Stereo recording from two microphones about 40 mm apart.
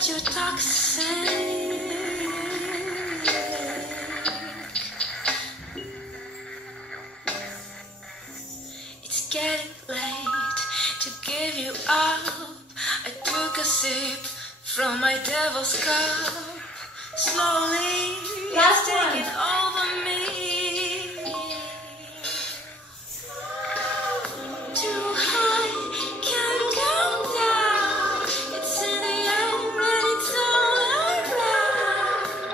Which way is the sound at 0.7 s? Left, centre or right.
Centre.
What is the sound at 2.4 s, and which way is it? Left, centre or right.
Music, centre.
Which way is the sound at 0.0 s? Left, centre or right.
Centre.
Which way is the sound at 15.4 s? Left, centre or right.
Left.